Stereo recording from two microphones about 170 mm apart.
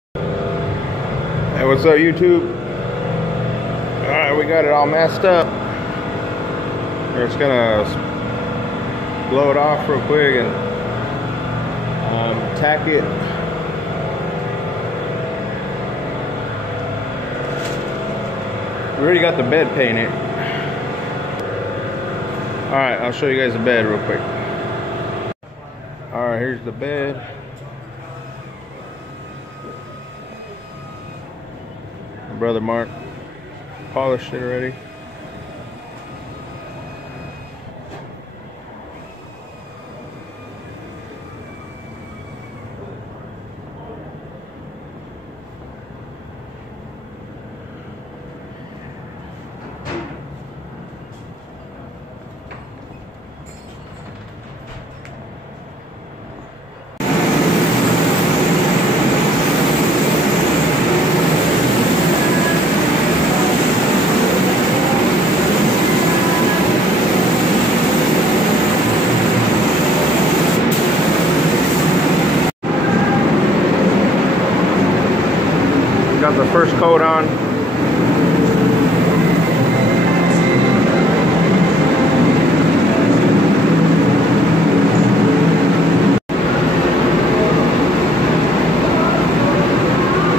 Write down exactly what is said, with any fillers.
Hey, what's up, YouTube? Alright, we got it all messed up. We're just gonna blow it off real quick and um, tack it. We already got the bed painted. Alright, I'll show you guys the bed real quick. Alright, here's the bed. My brother Mark polished it already. Got the first coat on.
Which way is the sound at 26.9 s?
10° left (ahead or behind).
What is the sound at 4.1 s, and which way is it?
Speech, 10° left (ahead or behind).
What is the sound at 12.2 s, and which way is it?
Speech, 20° left (ahead or behind).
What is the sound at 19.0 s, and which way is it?
A man's voice, 10° left (ahead or behind).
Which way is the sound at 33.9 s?
Centre (ahead or behind).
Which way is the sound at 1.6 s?
5° left (ahead or behind).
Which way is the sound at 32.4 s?
5° right (ahead or behind).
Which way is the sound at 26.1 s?
Centre (ahead or behind).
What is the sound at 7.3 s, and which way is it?
Speech, centre (ahead or behind).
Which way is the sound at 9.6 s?
10° left (ahead or behind).